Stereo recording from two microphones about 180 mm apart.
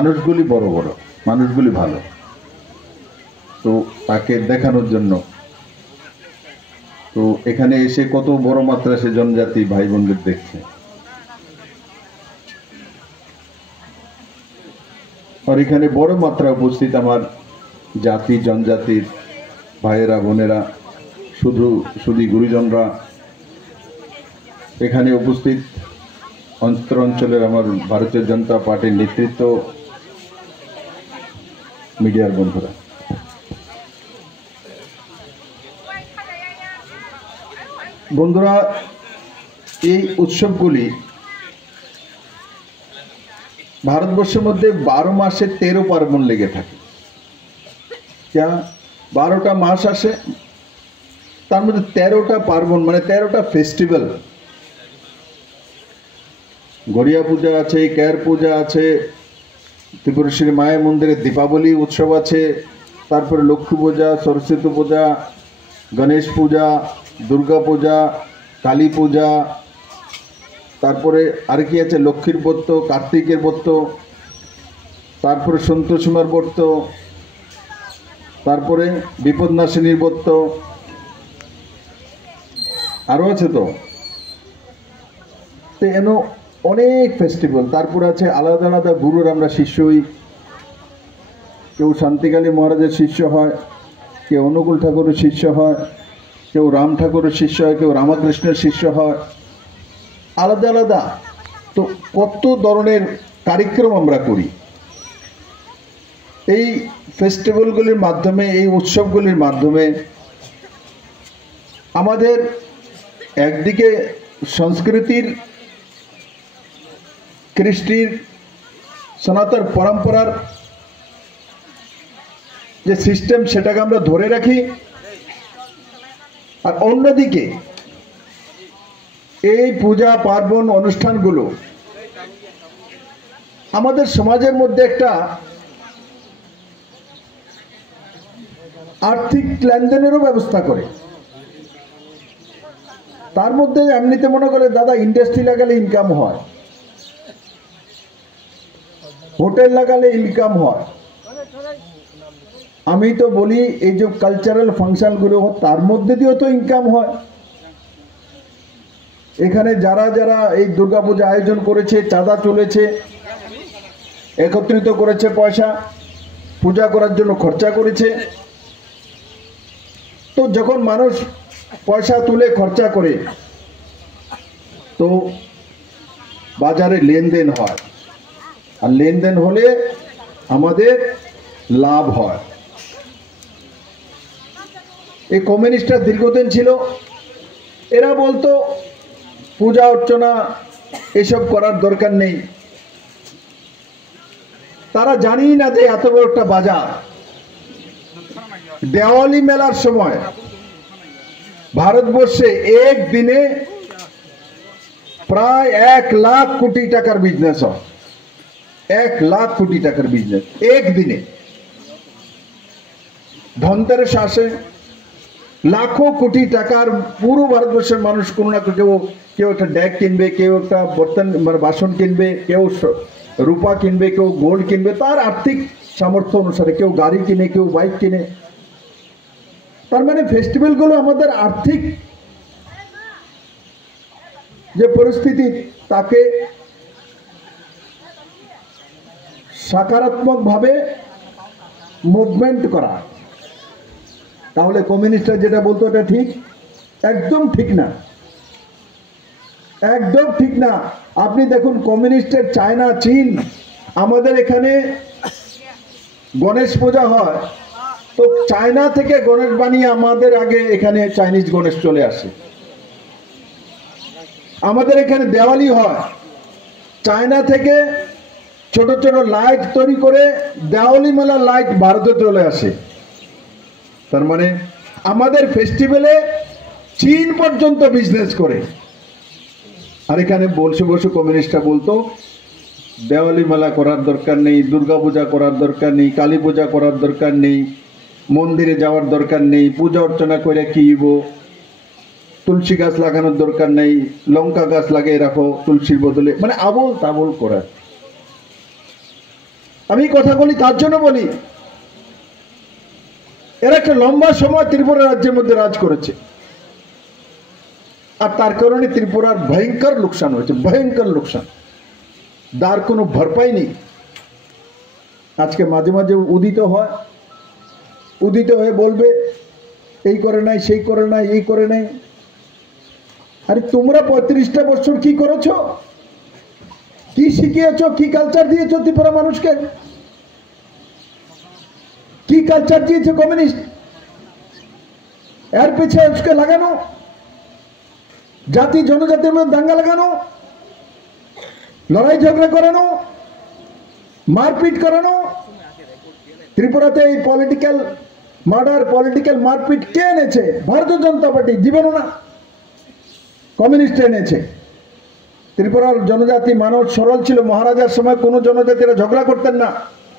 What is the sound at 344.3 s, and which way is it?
A man's voice, 75° right (ahead or behind).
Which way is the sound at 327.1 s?
75° right (ahead or behind).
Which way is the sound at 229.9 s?
65° right (ahead or behind).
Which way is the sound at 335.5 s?
75° right (ahead or behind).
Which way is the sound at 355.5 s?
65° right (ahead or behind).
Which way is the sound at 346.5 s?
70° right (ahead or behind).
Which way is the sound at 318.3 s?
65° right (ahead or behind).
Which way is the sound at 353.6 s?
75° right (ahead or behind).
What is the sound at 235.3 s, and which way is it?
A man's voice, 65° right (ahead or behind).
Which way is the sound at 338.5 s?
70° right (ahead or behind).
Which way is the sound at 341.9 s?
75° right (ahead or behind).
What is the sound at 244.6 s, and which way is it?
A man's voice, 75° right (ahead or behind).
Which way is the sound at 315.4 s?
65° right (ahead or behind).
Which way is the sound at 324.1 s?
70° right (ahead or behind).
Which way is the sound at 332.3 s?
75° right (ahead or behind).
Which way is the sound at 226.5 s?
70° right (ahead or behind).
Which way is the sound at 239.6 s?
70° right (ahead or behind).